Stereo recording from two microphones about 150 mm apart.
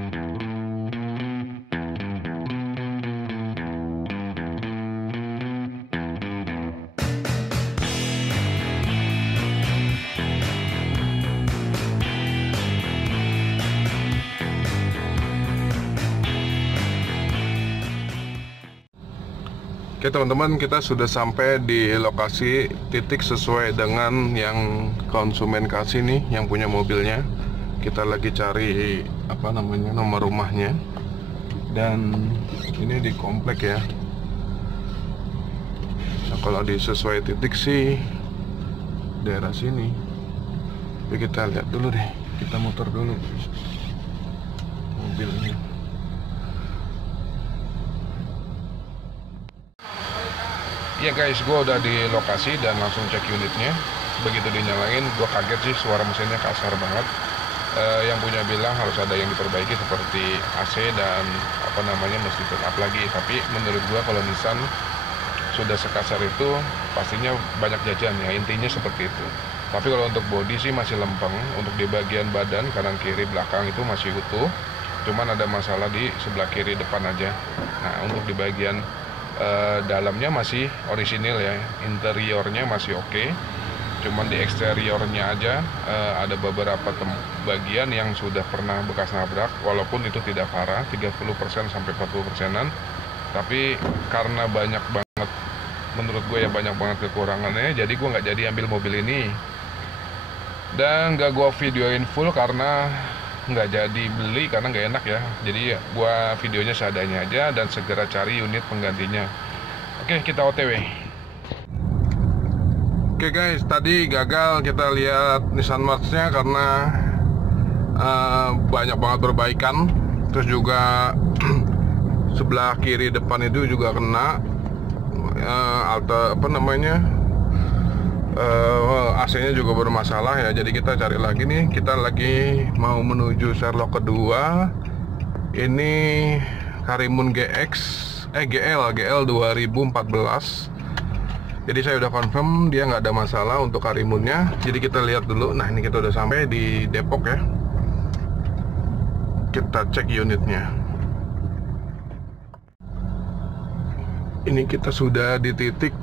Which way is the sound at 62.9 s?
Centre (ahead or behind).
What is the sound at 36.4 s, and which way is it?
Speech, 5° left (ahead or behind).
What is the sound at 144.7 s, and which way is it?
Speech, 5° left (ahead or behind).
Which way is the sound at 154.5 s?
10° left (ahead or behind).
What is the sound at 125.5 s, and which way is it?
Speech, 5° left (ahead or behind).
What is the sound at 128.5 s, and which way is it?
Speech, centre (ahead or behind).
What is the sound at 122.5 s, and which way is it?
Speech, 10° left (ahead or behind).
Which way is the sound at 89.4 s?
5° right (ahead or behind).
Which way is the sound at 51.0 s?
Centre (ahead or behind).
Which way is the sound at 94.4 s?
Centre (ahead or behind).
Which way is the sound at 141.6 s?
10° left (ahead or behind).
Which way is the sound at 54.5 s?
Centre (ahead or behind).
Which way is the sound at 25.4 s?
5° left (ahead or behind).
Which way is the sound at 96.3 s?
Centre (ahead or behind).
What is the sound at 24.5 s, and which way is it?
Speech, 20° left (ahead or behind).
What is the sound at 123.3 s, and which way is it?
Speech, centre (ahead or behind).